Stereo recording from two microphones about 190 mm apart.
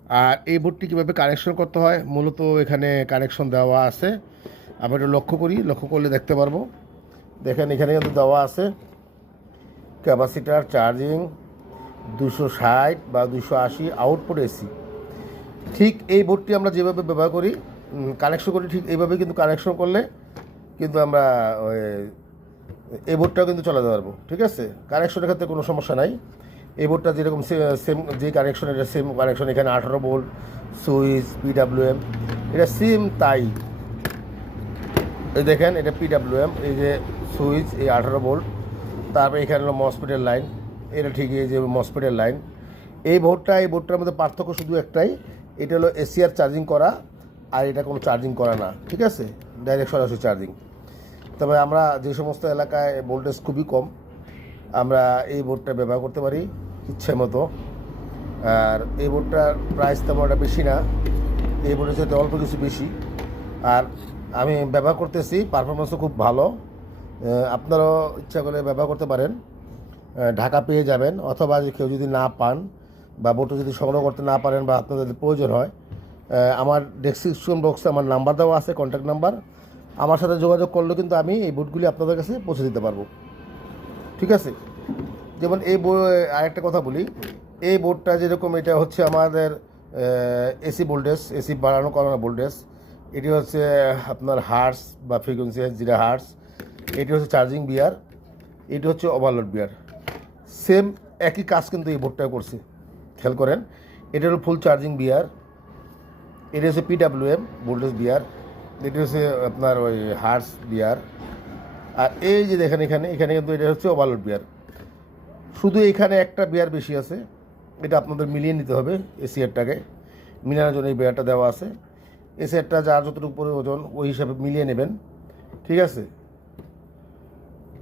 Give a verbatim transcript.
আর এই বোর্ডটি কীভাবে কানেকশন করতে হয় মূলত এখানে কানেকশন দেওয়া আছে। আমরা একটু লক্ষ্য করি, লক্ষ্য করলে দেখতে পারবো। দেখেন এখানে কিন্তু দেওয়া আছে ক্যাপাসিটার চার্জিং দুশো ষাট বা দুশো আশি আউটপুট এসি। ঠিক এই বোর্ডটি আমরা যেভাবে ব্যবহার করি কানেকশন করি ঠিক এইভাবে কিন্তু কানেকশন করলে কিন্তু আমরা এই বোর্ডটাও কিন্তু চালাতে পারবো। ঠিক আছে, কানেকশনের ক্ষেত্রে কোনো সমস্যা নাই। এই বোর্ডটা যেরকম সেম যে কানেকশন এটা সেম কানেকশন, এখানে আঠারো ভোল্ট সুইচ পিডাব্লিউএম, এটা সেম তাই। এই দেখেন এটা পিডাব্লিউএম, এই যে সুইচ এই আঠারো ভোল্ট, তারপরে এখানে হলো মসফেটের লাইন, এটা ঠিকই এই যে মসফেটের লাইন। এই বোর্ডটা এই বোর্ডটার মধ্যে পার্থক্য শুধু একটাই, এটা হলো এসিআর চার্জিং করা আর এটা কোনো চার্জিং করা না। ঠিক আছে, ডাইরেক্ট সরাসরি চার্জিং। তবে আমরা যে সমস্ত এলাকায় ভোল্টেজ খুবই কম আমরা এই বোর্ডটা ব্যবহার করতে পারি ইচ্ছে মতো। আর এই বোর্ডটার প্রাইস তেমন একটা বেশি না, এই বোর্ডের সাথে অল্প কিছু বেশি। আর আমি ব্যবহার করতেছি, পারফরমেন্সও খুব ভালো। আপনারাও ইচ্ছা করে ব্যবহার করতে পারেন, ঢাকা পেয়ে যাবেন। অথবা কেউ যদি না পান বা বোর্ডটা যদি সংগ্রহ করতে না পারেন বা আপনাদের প্রয়োজন হয়, আমার ডেসক্রিপশন বক্সে আমার নাম্বার দেওয়া আছে, কন্ট্যাক্ট নাম্বার। আমার সাথে যোগাযোগ করলে কিন্তু আমি এই বোর্ডগুলি আপনাদের কাছে পৌঁছে দিতে পারবো। ঠিক আছে, যেমন এই বোর্ড আরেকটা কথা বলি, এই বোর্ডটা যেরকম এটা হচ্ছে আমাদের এসি ভোল্টেজ, এসি বাড়ানো করানো ভোল্টেজ। এটি হচ্ছে আপনার হার্টস বা ফ্রিকোয়েন্সি জিরো হার্টস। এটি হচ্ছে চার্জিং বিয়ার, এটি হচ্ছে ওভারলোড বিয়ার। সেম একই কাজ কিন্তু এই বোর্ডটাও করছে, খেয়াল করেন। এটা হলো ফুল চার্জিং বিয়ার, এটি হচ্ছে পিডাব্লিউএম ভোল্টেজ বিয়ার, এটি হচ্ছে আপনার ওই হার্টস বিয়ার। আর এই যে দেখেন এখানে এখানে কিন্তু এটা হচ্ছে ওভারলোড বিয়ার। শুধু এখানে একটা বিয়ার বেশি আছে, এটা আপনাদের মিলিয়ে নিতে হবে। এসিআরটাকে মিলানোর জন্য এই বিয়ারটা দেওয়া আছে। এসিআরটা যার যতটুকু প্রয়োজন ওই হিসাবে মিলিয়ে নেবেন। ঠিক আছে।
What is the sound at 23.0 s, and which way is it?
Speech, 15° right (ahead or behind).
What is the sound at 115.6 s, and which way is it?
Speech, 15° right (ahead or behind).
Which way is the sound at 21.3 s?
15° right (ahead or behind).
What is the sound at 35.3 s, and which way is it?
Speech, 10° right (ahead or behind).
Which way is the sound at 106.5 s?
15° right (ahead or behind).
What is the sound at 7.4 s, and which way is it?
Speech, 10° right (ahead or behind).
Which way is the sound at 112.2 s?
15° right (ahead or behind).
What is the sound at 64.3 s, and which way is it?
Speech, 15° right (ahead or behind).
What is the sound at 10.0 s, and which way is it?
Speech, 15° right (ahead or behind).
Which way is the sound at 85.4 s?
20° right (ahead or behind).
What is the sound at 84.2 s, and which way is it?
Speech, 15° right (ahead or behind).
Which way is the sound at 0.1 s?
60° right (ahead or behind).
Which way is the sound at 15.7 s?
15° right (ahead or behind).